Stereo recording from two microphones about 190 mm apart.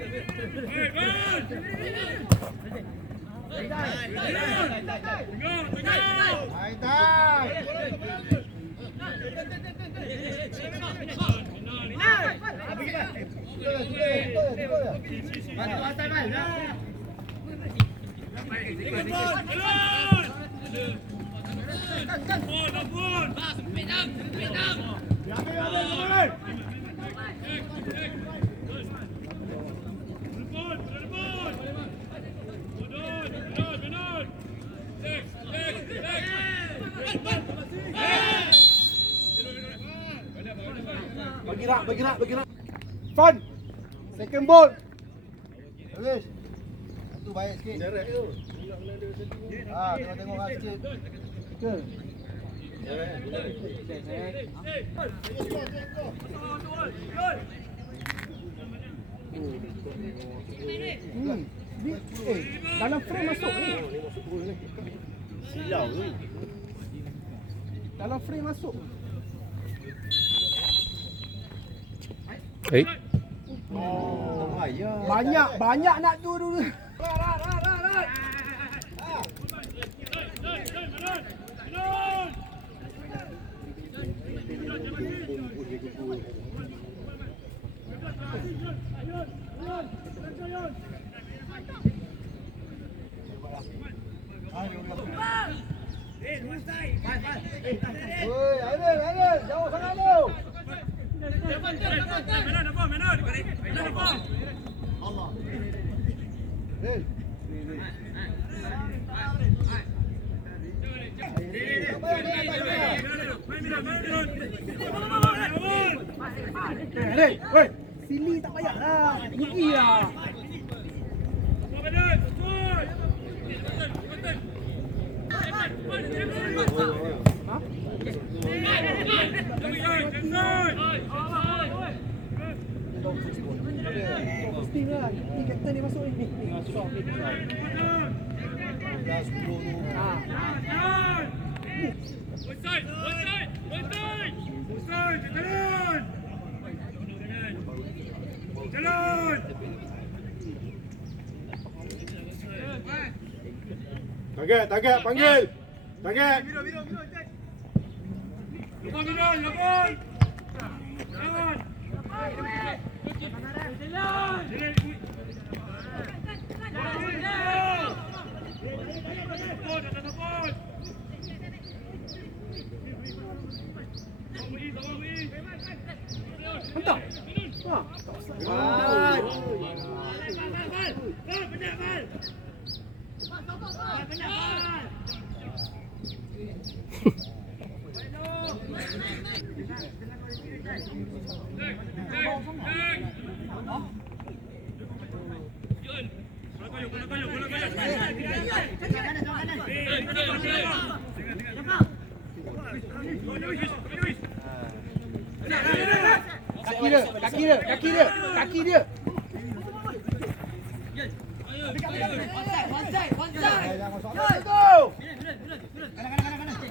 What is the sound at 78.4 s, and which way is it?
Horse, 35° left (ahead or behind).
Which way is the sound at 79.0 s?
30° right (ahead or behind).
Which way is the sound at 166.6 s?
5° left (ahead or behind).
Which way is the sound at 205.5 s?
60° right (ahead or behind).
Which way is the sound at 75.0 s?
20° right (ahead or behind).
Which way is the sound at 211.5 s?
25° left (ahead or behind).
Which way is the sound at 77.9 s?
45° left (ahead or behind).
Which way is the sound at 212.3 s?
50° left (ahead or behind).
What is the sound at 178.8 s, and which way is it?
Speech, 50° right (ahead or behind).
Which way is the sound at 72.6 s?
10° right (ahead or behind).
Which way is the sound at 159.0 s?
55° right (ahead or behind).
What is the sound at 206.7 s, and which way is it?
Speech, 45° right (ahead or behind).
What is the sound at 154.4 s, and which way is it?
A man's voice, 25° right (ahead or behind).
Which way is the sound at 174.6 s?
45° right (ahead or behind).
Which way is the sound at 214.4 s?
25° right (ahead or behind).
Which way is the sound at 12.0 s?
10° left (ahead or behind).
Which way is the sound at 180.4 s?
45° left (ahead or behind).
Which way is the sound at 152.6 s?
30° right (ahead or behind).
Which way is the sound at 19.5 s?
30° right (ahead or behind).